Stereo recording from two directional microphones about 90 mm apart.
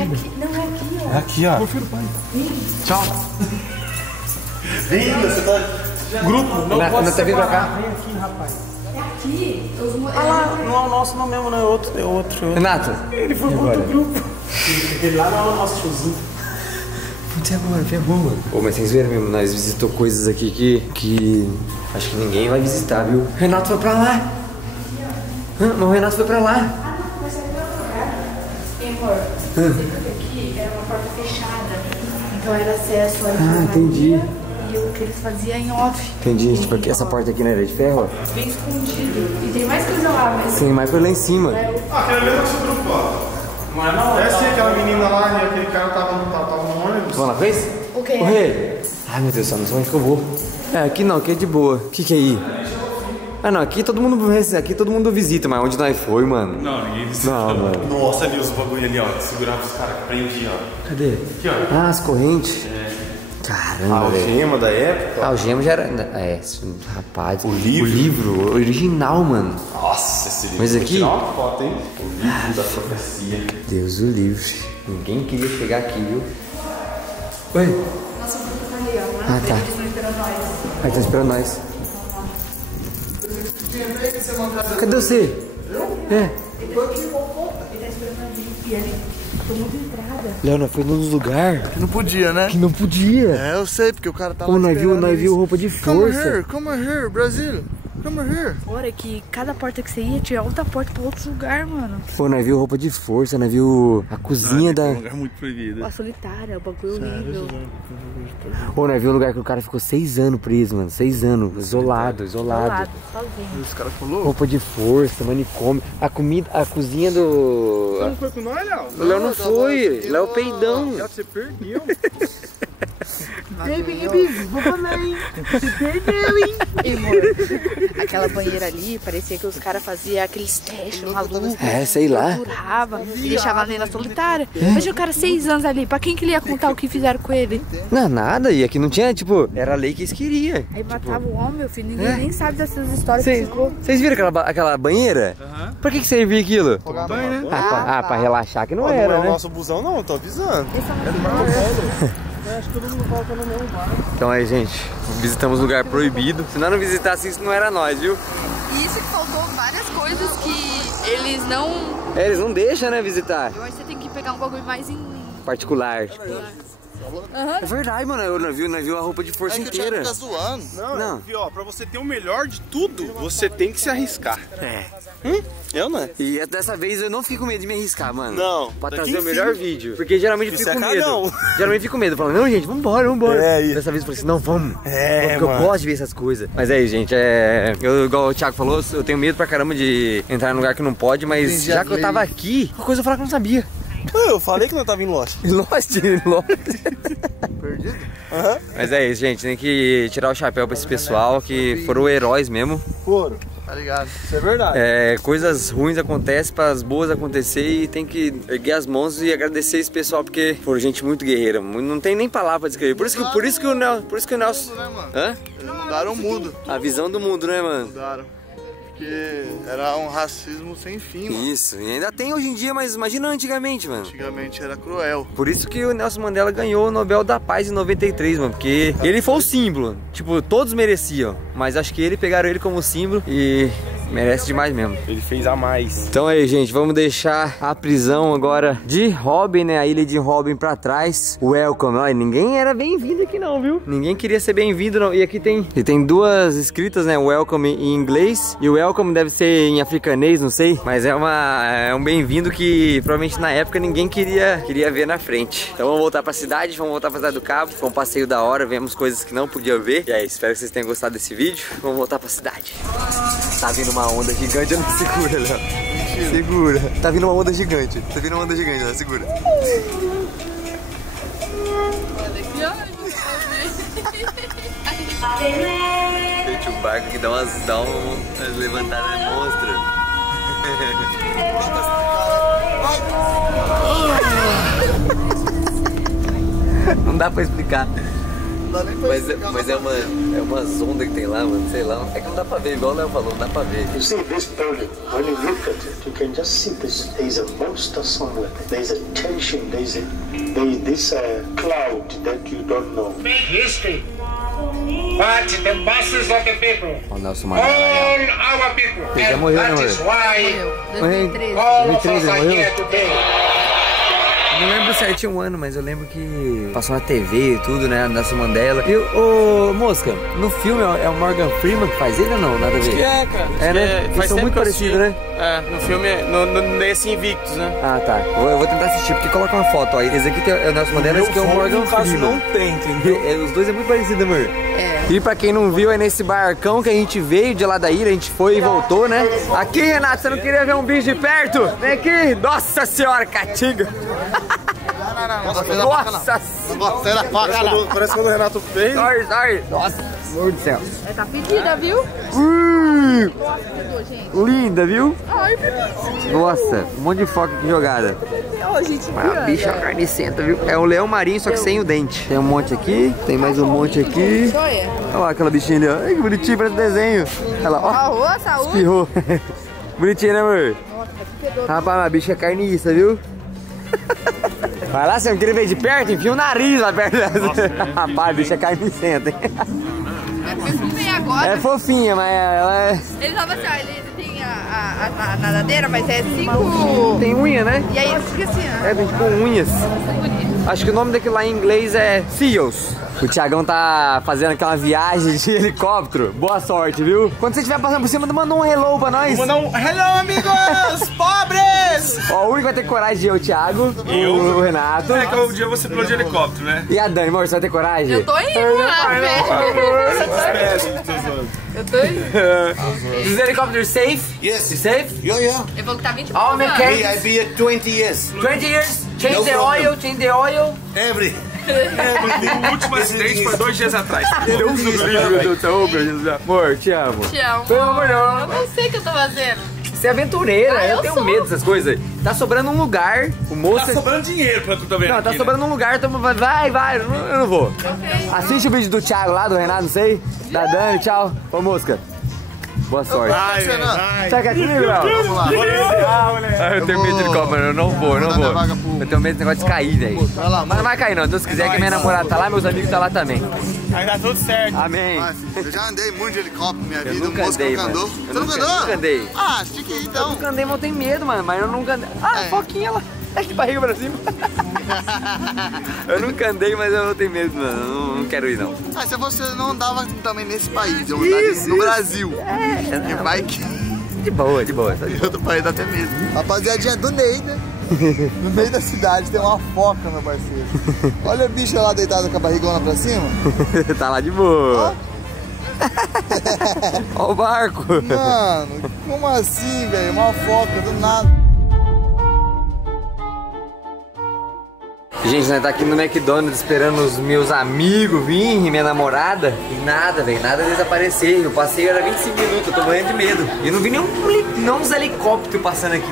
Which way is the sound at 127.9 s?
35° right (ahead or behind).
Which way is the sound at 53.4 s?
10° left (ahead or behind).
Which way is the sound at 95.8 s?
Centre (ahead or behind).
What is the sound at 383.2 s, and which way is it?
Speech, 20° right (ahead or behind).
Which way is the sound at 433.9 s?
40° right (ahead or behind).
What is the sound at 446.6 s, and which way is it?
Speech, 5° right (ahead or behind).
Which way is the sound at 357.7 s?
35° right (ahead or behind).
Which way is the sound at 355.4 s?
40° left (ahead or behind).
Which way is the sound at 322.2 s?
Centre (ahead or behind).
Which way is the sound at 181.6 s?
Centre (ahead or behind).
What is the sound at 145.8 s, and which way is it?
Speech, 15° right (ahead or behind).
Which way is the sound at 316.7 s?
5° right (ahead or behind).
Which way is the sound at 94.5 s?
25° right (ahead or behind).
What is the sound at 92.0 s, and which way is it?
Speech, 20° left (ahead or behind).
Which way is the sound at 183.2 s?
30° left (ahead or behind).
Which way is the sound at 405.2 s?
10° right (ahead or behind).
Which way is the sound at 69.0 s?
5° right (ahead or behind).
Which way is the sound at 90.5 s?
Centre (ahead or behind).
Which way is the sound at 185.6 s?
Centre (ahead or behind).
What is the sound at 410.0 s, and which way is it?
Speech, 20° right (ahead or behind).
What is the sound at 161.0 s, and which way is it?
A woman's voice, 5° left (ahead or behind).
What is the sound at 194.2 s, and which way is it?
Speech, 35° left (ahead or behind).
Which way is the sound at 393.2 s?
30° right (ahead or behind).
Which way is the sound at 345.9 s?
Centre (ahead or behind).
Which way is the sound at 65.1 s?
5° right (ahead or behind).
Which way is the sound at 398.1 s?
40° right (ahead or behind).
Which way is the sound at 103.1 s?
75° left (ahead or behind).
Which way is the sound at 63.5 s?
35° right (ahead or behind).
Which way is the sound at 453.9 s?
25° left (ahead or behind).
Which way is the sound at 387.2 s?
10° right (ahead or behind).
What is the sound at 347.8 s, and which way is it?
Speech, 40° left (ahead or behind).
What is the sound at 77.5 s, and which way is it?
Speech, 5° left (ahead or behind).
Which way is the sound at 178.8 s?
25° left (ahead or behind).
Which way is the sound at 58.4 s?
35° left (ahead or behind).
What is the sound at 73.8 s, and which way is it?
Speech, 40° right (ahead or behind).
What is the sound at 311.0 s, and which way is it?
Speech, 50° left (ahead or behind).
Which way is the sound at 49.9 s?
10° right (ahead or behind).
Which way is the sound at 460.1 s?
5° left (ahead or behind).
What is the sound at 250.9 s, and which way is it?
Speech, 5° right (ahead or behind).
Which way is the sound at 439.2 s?
60° left (ahead or behind).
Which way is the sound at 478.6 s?
40° right (ahead or behind).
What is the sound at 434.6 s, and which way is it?
Speech, 20° right (ahead or behind).